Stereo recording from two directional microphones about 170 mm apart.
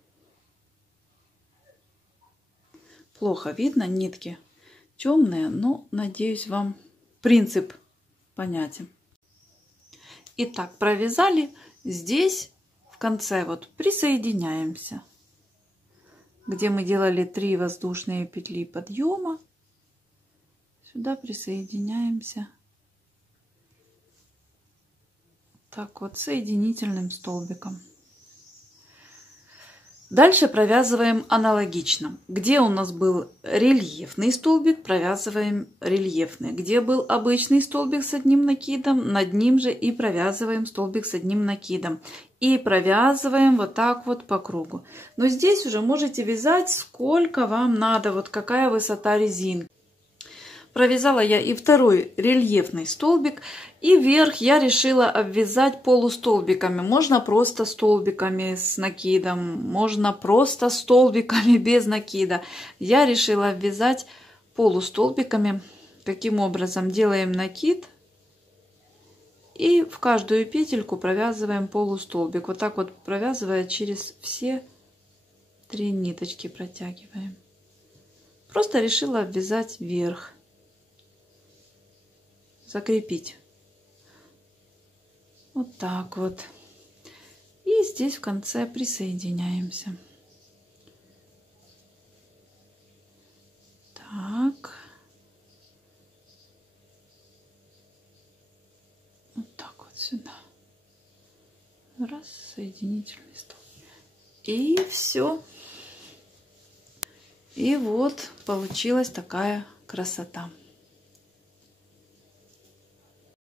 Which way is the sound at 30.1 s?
10° right (ahead or behind).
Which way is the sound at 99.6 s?
10° right (ahead or behind).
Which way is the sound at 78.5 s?
5° right (ahead or behind).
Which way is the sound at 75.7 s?
5° right (ahead or behind).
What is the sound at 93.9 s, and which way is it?
Whispering, 5° right (ahead or behind).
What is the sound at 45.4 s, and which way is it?
Speech, 20° right (ahead or behind).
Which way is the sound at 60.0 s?
10° left (ahead or behind).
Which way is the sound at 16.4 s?
10° right (ahead or behind).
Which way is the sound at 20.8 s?
15° right (ahead or behind).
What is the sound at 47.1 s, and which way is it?
Speech, 5° right (ahead or behind).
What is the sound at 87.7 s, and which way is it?
Speech, 5° right (ahead or behind).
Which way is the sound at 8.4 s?
10° left (ahead or behind).